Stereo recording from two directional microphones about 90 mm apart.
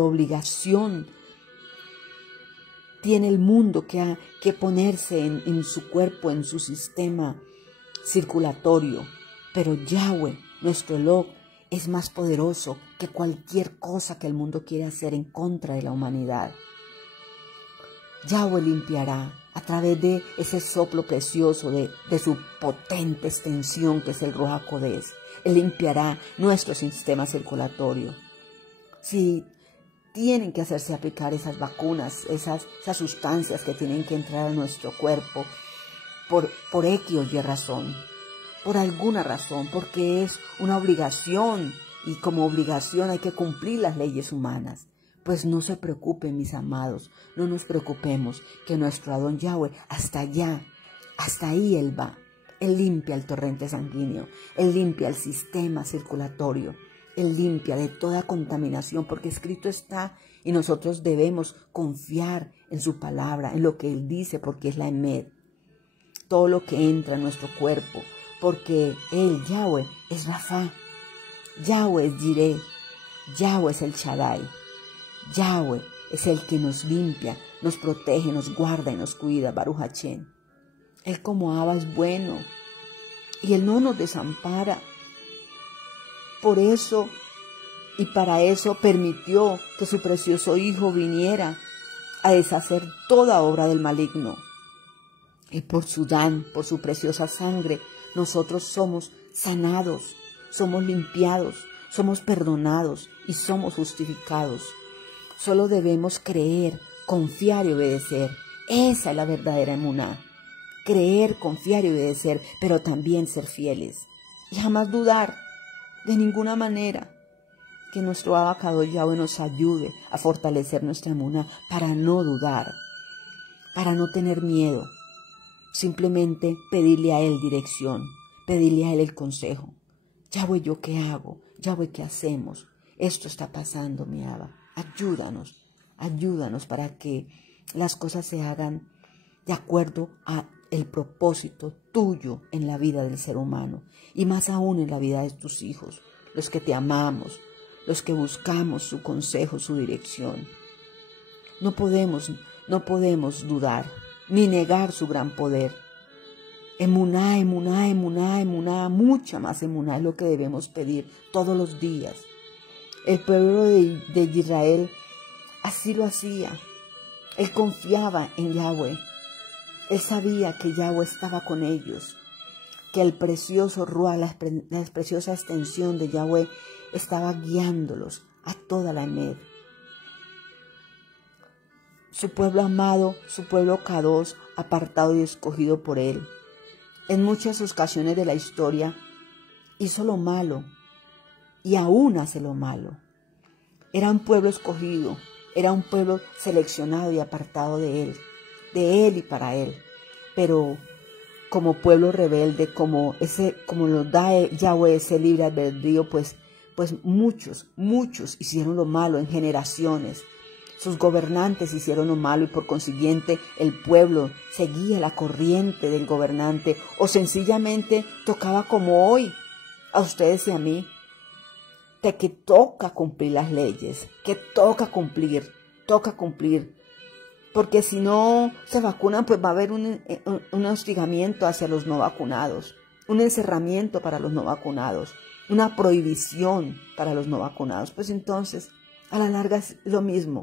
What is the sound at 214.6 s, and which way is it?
Speech, 50° left (ahead or behind).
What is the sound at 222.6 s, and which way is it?
Speech, 85° left.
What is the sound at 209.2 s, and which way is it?
Speech, 40° left (ahead or behind).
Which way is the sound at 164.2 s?
55° left (ahead or behind).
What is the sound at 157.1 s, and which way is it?
Speech, 90° left.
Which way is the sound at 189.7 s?
45° left (ahead or behind).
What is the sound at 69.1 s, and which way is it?
Speech, 60° left (ahead or behind).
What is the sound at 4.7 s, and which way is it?
Speech, 60° left (ahead or behind).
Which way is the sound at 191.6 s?
65° left (ahead or behind).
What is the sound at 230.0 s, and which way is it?
A woman's voice, 55° left (ahead or behind).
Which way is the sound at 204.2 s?
55° left (ahead or behind).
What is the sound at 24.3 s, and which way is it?
Speech, 35° left (ahead or behind).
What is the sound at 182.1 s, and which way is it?
Music, 75° left (ahead or behind).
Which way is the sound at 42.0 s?
35° left (ahead or behind).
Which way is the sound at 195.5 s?
65° left (ahead or behind).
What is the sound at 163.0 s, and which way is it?
Speech, 75° left (ahead or behind).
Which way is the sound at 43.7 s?
30° left (ahead or behind).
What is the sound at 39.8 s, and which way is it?
Speech, 35° left (ahead or behind).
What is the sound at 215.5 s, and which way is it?
Speech, 25° left (ahead or behind).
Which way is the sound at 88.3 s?
70° left (ahead or behind).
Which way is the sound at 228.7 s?
50° left (ahead or behind).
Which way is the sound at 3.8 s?
90° left.